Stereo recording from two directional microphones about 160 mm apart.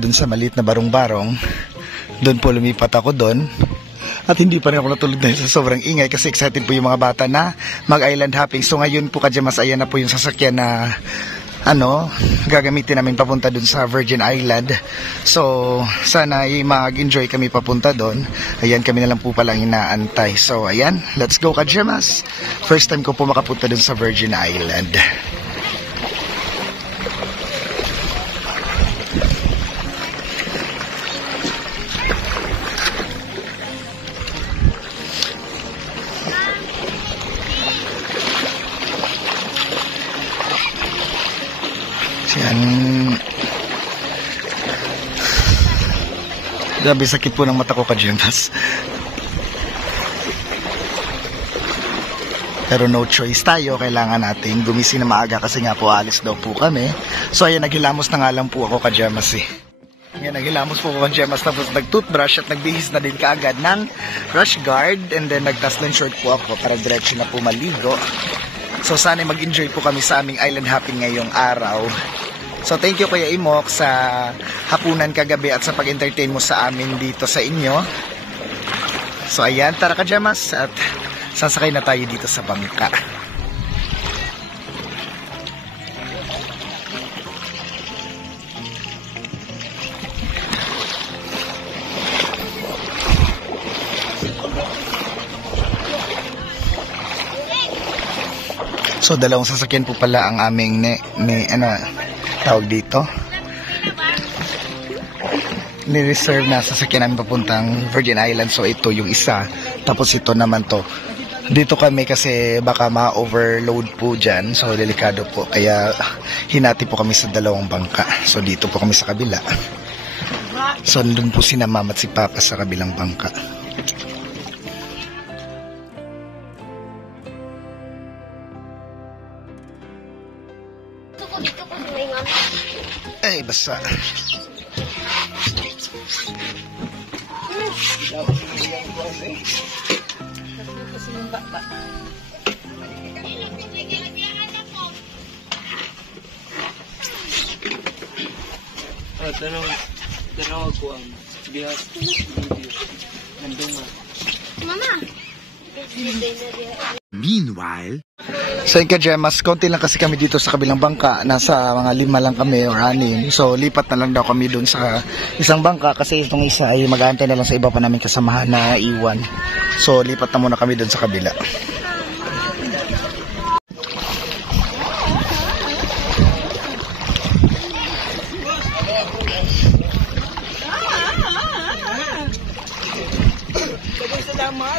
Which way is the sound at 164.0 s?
5° right (ahead or behind).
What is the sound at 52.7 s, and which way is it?
Speech, 15° right (ahead or behind).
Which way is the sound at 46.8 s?
20° right (ahead or behind).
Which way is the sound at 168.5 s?
15° right (ahead or behind).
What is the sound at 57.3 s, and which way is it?
Speech, 15° right (ahead or behind).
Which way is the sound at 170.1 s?
Centre (ahead or behind).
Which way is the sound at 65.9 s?
25° left (ahead or behind).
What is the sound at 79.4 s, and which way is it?
Speech, centre (ahead or behind).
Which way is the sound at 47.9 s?
5° right (ahead or behind).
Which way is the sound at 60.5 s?
10° right (ahead or behind).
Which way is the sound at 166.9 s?
25° right (ahead or behind).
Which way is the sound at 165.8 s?
35° right (ahead or behind).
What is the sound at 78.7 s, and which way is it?
Boat, 10° right (ahead or behind).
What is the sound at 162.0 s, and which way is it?
A man's voice, 40° right (ahead or behind).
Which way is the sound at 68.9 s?
Centre (ahead or behind).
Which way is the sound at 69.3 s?
Centre (ahead or behind).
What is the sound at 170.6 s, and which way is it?
Speech, 15° right (ahead or behind).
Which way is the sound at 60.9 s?
5° left (ahead or behind).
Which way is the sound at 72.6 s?
Centre (ahead or behind).